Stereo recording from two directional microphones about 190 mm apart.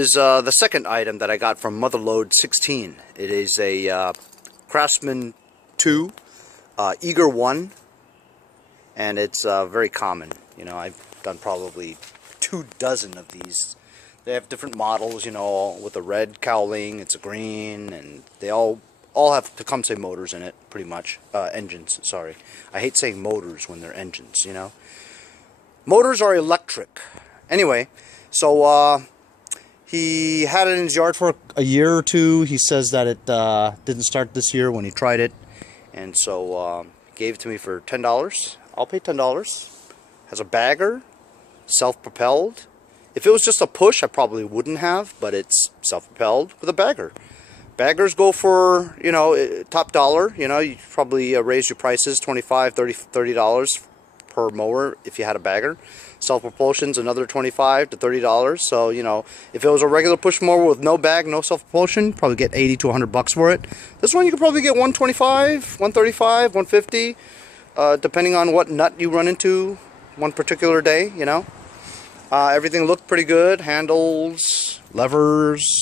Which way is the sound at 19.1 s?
10° right (ahead or behind).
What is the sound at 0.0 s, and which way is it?
A man's voice, 10° right (ahead or behind).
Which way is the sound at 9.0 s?
15° right (ahead or behind).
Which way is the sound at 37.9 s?
5° right (ahead or behind).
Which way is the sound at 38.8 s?
20° right (ahead or behind).